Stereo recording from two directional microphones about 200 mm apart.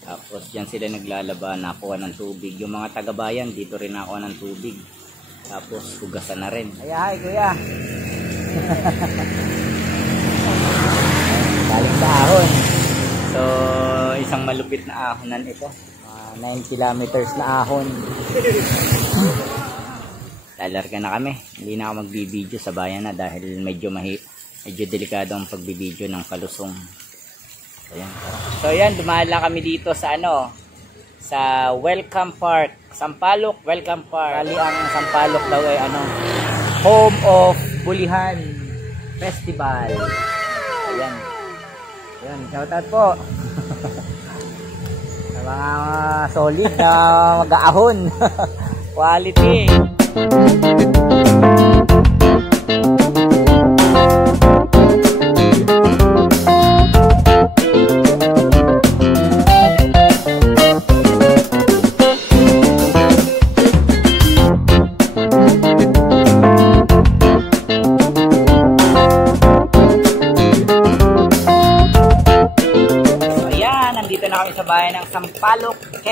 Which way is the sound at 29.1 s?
5° right (ahead or behind).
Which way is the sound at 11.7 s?
15° right (ahead or behind).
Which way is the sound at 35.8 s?
Centre (ahead or behind).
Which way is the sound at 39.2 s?
5° right (ahead or behind).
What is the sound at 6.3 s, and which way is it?
Speech, centre (ahead or behind).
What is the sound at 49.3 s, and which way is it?
Music, centre (ahead or behind).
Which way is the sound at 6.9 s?
15° right (ahead or behind).